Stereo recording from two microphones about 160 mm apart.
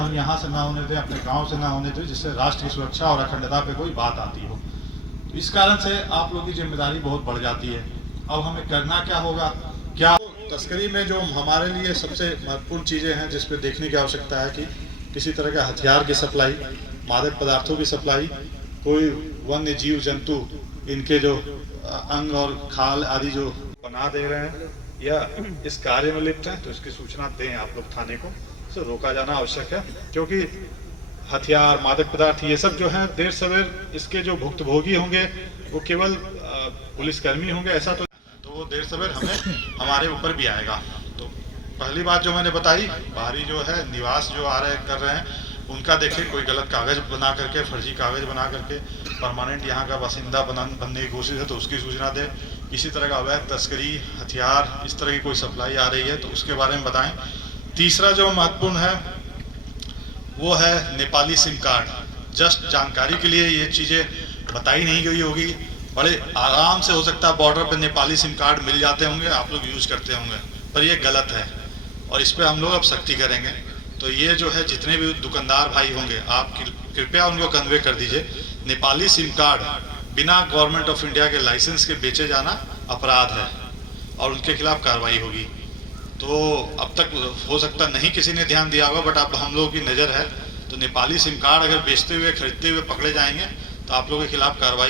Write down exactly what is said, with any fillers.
हम यहाँ से ना होने दें, अपने गांव से ना होने दें, जिससे राष्ट्र की सुरक्षा और अखंडता पे कोई बात आती हो। इस कारण से आप लोगों की जिम्मेदारी बहुत बढ़ जाती है। अब हमें करना क्या होगा? क्या तस्करी में जो हमारे लिए सबसे महत्वपूर्ण चीज़ें हैं जिस पे देखने की आवश्यकता है कि किसी तरह का हथियार की सप्लाई, मादक पदार्थों की सप्लाई, कोई वन्य जीव जंतु इनके जो अंग और खाल आदि जो बना दे रहे हैं या इस कार्य में लिप्त हैं तो इसकी सूचना दें आप लोग थाने को, इसे रोका जाना आवश्यक है। क्योंकि हथियार, मादक पदार्थ ये सब जो हैं देर सवेर इसके जो भुक्तभोगी होंगे वो केवल पुलिसकर्मी होंगे ऐसा तो तो वो देर सवेर हमें हमारे ऊपर भी आएगा। तो पहली बात जो मैंने बताई, बाहरी जो है निवास जो आ रहे कर रहे हैं उनका देखिए कोई गलत कागज बना करके, फर्जी कागज बना करके परमानेंट यहाँ का बासिंदा बना बनने की कोशिश है तो उसकी सूचना दें। किसी तरह का अवैध तस्करी, हथियार इस तरह की कोई सप्लाई आ रही है तो उसके बारे में बताएं। तीसरा जो महत्वपूर्ण है वो है नेपाली सिम कार्ड। जस्ट जानकारी के लिए ये चीज़ें बताई नहीं गई होगी, बड़े आराम से हो सकता है बॉर्डर पर नेपाली सिम कार्ड मिल जाते होंगे, आप लोग यूज़ करते होंगे, पर ये गलत है और इस पर हम लोग अब सख्ती करेंगे। तो ये जो है जितने भी दुकानदार भाई होंगे आप कृपया उनको कन्वे कर दीजिए, नेपाली सिम कार्ड बिना गवर्नमेंट ऑफ इंडिया के लाइसेंस के बेचे जाना अपराध है और उनके खिलाफ कार्रवाई होगी। तो अब तक हो सकता नहीं किसी ने ध्यान दिया होगा, बट अब हम लोगों की नज़र है तो नेपाली सिम कार्ड अगर बेचते हुए खरीदते हुए पकड़े जाएंगे तो आप लोगों के खिलाफ कार्रवाई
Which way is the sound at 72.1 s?
55° left (ahead or behind).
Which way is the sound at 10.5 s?
70° right (ahead or behind).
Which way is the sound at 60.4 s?
55° left (ahead or behind).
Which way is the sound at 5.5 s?
40° left (ahead or behind).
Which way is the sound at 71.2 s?
60° left (ahead or behind).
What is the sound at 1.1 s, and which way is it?
A man's voice, 40° left (ahead or behind).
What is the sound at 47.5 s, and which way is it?
A man's voice, 50° left (ahead or behind).